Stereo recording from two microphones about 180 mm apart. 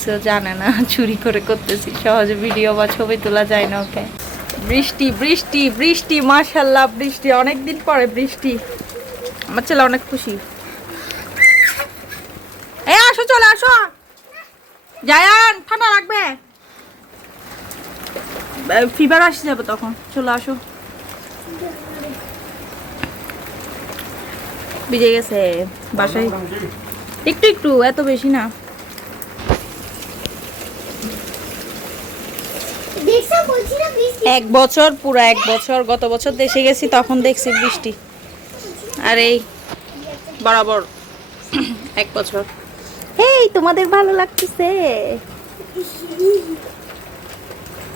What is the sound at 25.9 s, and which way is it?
A woman's voice, 10° left (ahead or behind).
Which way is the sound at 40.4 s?
15° right (ahead or behind).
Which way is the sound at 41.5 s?
Centre (ahead or behind).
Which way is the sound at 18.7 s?
5° right (ahead or behind).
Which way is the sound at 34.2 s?
15° left (ahead or behind).